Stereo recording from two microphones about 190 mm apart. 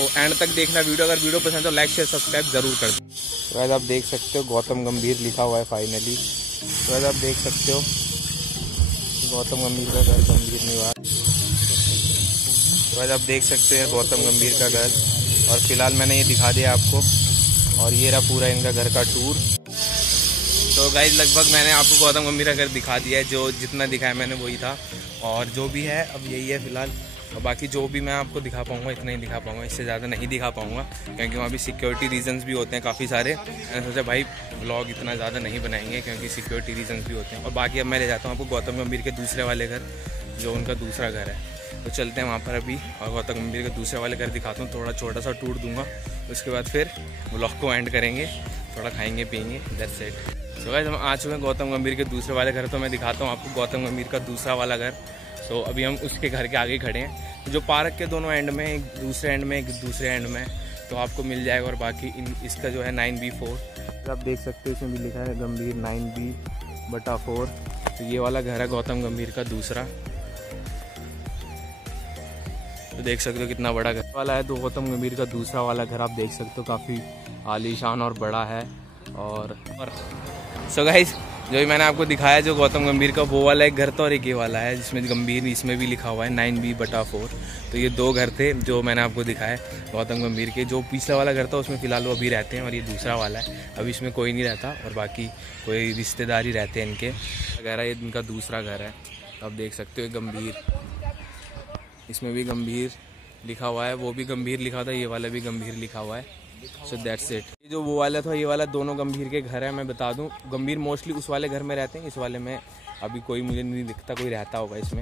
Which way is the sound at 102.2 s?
15° left (ahead or behind).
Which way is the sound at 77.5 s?
5° left (ahead or behind).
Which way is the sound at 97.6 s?
5° left (ahead or behind).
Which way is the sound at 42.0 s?
Centre (ahead or behind).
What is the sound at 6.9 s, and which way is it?
Speech, 10° left (ahead or behind).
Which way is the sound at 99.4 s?
5° right (ahead or behind).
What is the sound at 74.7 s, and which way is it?
Speech, 15° left (ahead or behind).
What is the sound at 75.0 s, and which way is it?
Speech, 5° left (ahead or behind).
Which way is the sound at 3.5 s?
25° left (ahead or behind).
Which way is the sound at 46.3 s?
5° right (ahead or behind).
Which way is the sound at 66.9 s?
15° left (ahead or behind).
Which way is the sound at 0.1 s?
Centre (ahead or behind).